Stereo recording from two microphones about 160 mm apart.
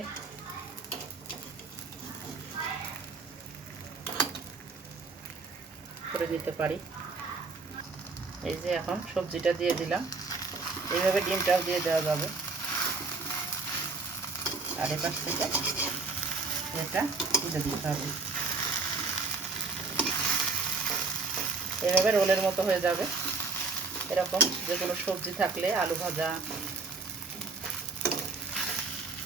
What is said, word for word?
করে দিতে পারি। এই যে এখন সবজিটা দিয়ে দিলাম, এইভাবে ডিমটাও দিয়ে দেওয়া যাবে। আর এই পাশ থেকে এটা তুলে দিতে হবে, এভাবে রোলের মতো হয়ে যাবে। এরকম যে কোনো সবজি থাকলে, আলু ভাজা,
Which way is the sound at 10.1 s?
20° left (ahead or behind).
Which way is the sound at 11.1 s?
Centre (ahead or behind).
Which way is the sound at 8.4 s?
Centre (ahead or behind).